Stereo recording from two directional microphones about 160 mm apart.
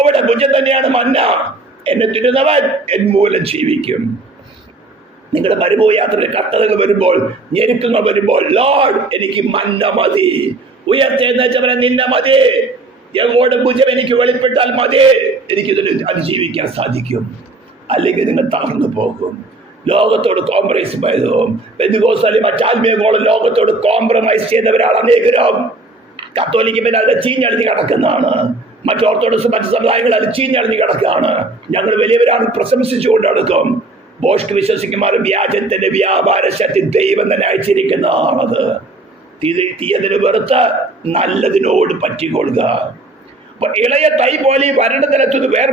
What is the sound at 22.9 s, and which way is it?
A man's voice, 35° right (ahead or behind).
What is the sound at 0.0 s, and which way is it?
A man's voice, 40° right (ahead or behind).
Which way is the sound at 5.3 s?
35° right (ahead or behind).